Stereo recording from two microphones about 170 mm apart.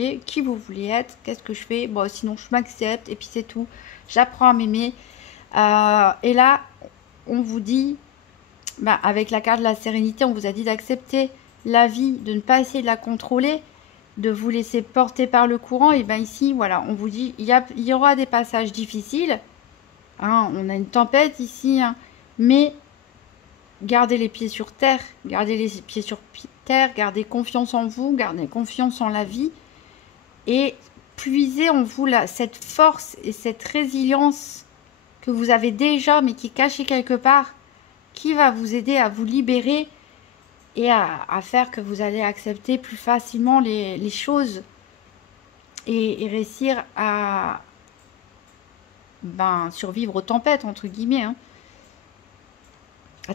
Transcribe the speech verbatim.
qui vous voulez être, qu'est-ce que je fais, bon sinon je m'accepte et puis c'est tout, j'apprends à m'aimer. Euh, et là on vous dit, bah, avec la carte de la sérénité, on vous a dit d'accepter la vie, de ne pas essayer de la contrôler, de vous laisser porter par le courant. Et bien ici voilà, on vous dit il y, a, il y aura des passages difficiles, hein, on a une tempête ici, hein, mais gardez les pieds sur terre, gardez les pieds sur terre, gardez confiance en vous, gardez confiance en la vie et puisez en vous là, cette force et cette résilience que vous avez déjà mais qui est cachée quelque part, qui va vous aider à vous libérer et à, à faire que vous allez accepter plus facilement les, les choses et, et réussir à ben, survivre aux tempêtes entre guillemets, hein.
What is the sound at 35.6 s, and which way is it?
A woman's voice, 40° left (ahead or behind).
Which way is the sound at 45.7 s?
40° left (ahead or behind).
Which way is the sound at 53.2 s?
40° left (ahead or behind).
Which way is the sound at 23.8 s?
40° left (ahead or behind).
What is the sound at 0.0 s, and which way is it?
Speech, 40° left (ahead or behind).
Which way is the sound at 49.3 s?
45° left (ahead or behind).